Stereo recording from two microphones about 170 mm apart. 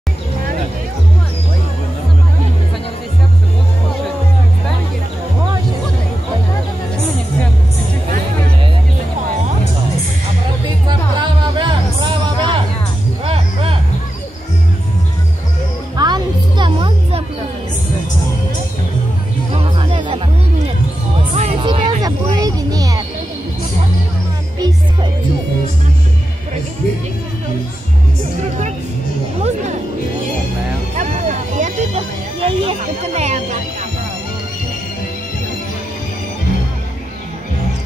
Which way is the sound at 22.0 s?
20° right (ahead or behind).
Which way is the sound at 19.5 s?
35° right (ahead or behind).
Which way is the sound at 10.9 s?
30° right (ahead or behind).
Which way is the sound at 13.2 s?
35° right (ahead or behind).